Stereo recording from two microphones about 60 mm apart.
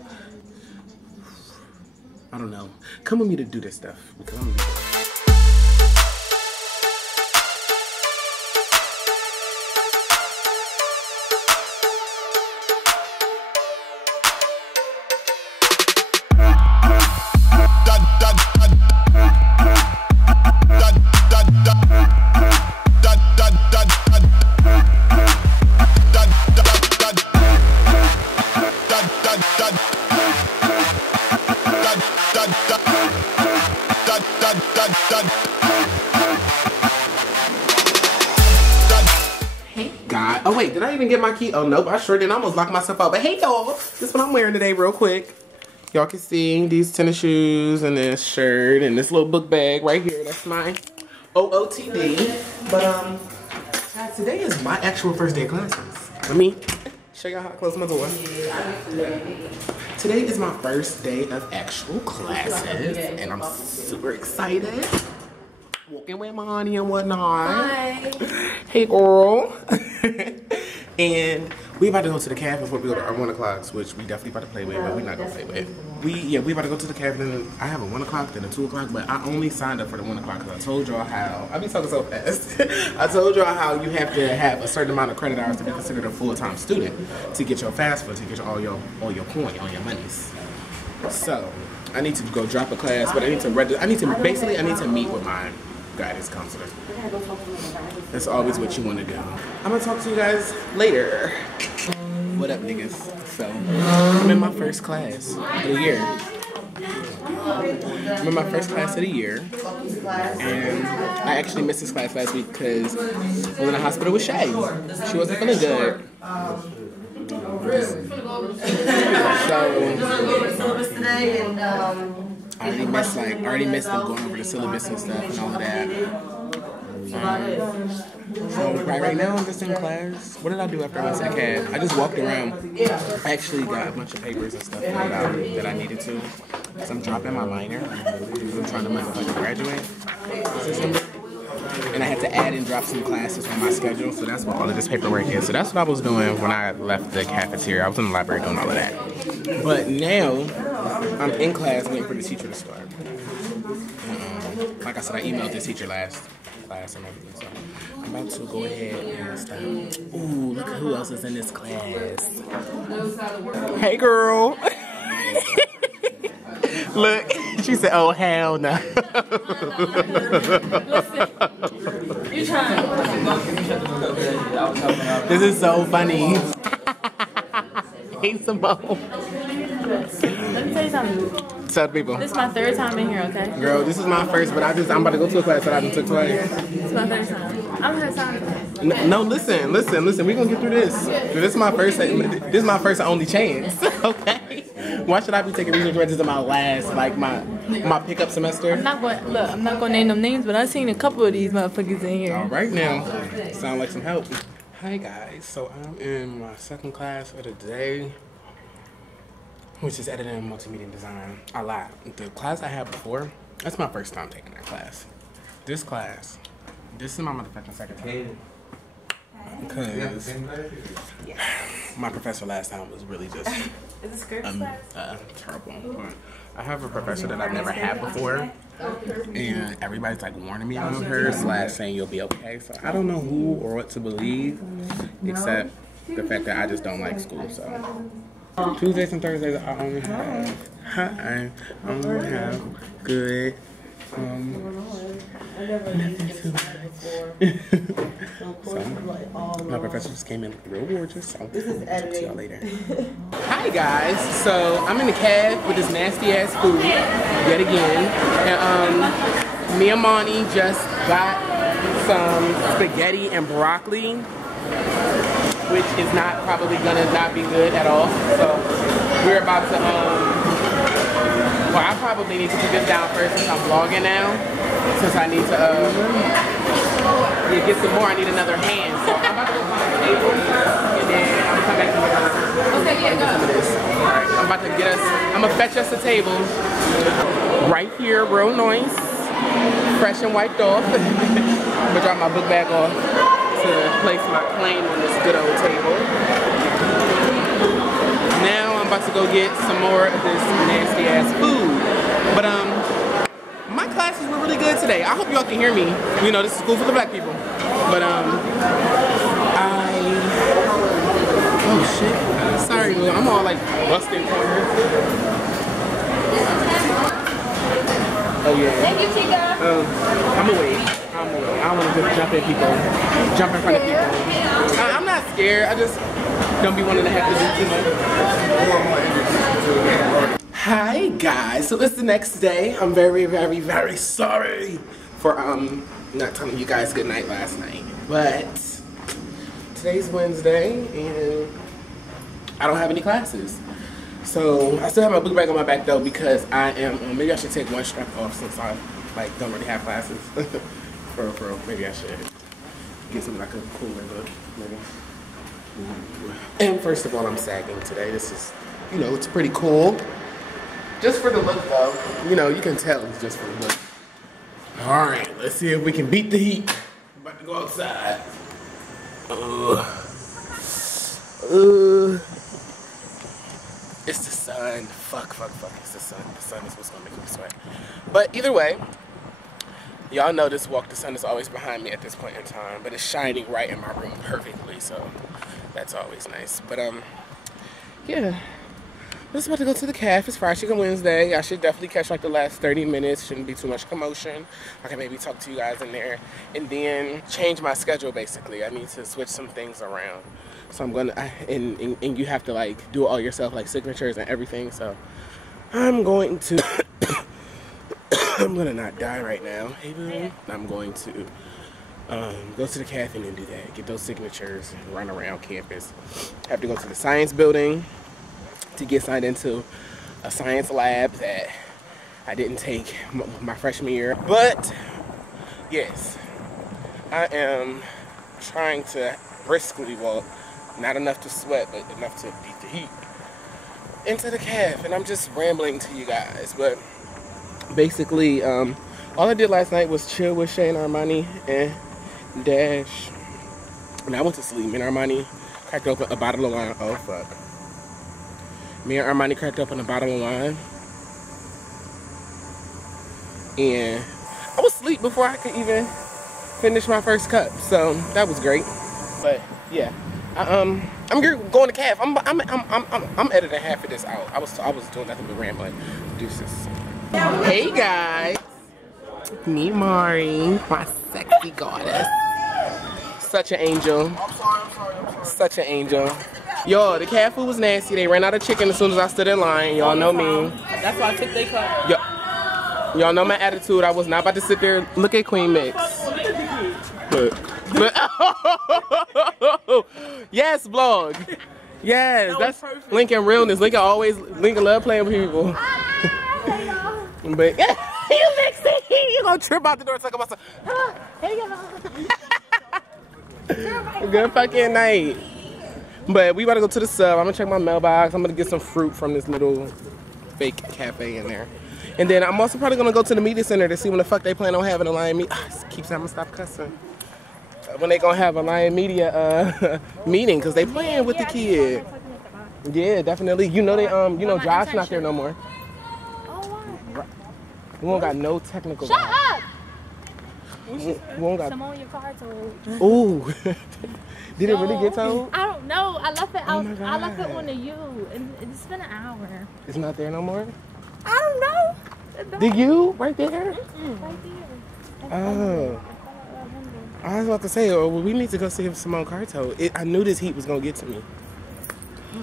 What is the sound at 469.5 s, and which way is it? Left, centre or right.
Speech, right.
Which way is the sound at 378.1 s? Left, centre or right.
Centre.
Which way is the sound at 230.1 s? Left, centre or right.
Centre.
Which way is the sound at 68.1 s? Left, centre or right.
Left.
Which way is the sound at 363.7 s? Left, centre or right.
Centre.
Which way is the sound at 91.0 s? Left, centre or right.
Centre.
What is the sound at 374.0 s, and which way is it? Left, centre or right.
Vehicle, centre.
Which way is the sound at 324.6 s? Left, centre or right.
Centre.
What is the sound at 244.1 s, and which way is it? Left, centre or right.
Speech, left.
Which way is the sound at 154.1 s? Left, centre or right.
Centre.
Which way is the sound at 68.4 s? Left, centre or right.
Left.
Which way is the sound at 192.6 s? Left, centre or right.
Centre.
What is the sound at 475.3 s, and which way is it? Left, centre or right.
Speech, right.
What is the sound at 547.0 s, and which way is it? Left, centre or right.
Speech, centre.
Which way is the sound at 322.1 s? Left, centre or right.
Centre.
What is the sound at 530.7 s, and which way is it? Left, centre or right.
Speech, centre.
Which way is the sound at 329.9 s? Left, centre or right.
Centre.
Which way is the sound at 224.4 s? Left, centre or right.
Centre.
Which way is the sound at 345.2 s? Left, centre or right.
Centre.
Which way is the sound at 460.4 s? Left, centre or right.
Centre.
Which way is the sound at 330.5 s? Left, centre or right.
Centre.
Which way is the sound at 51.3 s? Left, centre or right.
Centre.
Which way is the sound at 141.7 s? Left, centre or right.
Centre.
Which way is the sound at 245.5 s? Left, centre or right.
Centre.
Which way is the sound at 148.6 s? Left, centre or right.
Left.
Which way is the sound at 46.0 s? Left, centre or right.
Centre.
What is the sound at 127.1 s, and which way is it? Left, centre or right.
A man's voice, centre.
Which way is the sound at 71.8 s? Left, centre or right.
Centre.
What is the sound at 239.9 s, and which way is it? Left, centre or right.
Speech, right.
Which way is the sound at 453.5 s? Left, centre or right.
Centre.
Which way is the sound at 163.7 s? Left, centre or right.
Left.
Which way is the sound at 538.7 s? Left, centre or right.
Centre.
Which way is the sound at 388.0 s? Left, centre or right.
Centre.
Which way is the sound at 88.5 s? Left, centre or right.
Left.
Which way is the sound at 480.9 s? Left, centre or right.
Right.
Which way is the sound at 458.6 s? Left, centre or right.
Centre.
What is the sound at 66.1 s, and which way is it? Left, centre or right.
A woman's voice, centre.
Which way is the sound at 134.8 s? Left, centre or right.
Centre.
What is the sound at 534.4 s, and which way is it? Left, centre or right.
Speech, right.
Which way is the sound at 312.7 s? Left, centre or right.
Centre.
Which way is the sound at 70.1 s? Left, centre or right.
Centre.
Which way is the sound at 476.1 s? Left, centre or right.
Right.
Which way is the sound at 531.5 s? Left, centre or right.
Right.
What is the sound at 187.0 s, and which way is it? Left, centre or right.
A woman's voice, left.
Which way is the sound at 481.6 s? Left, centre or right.
Left.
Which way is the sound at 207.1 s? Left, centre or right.
Centre.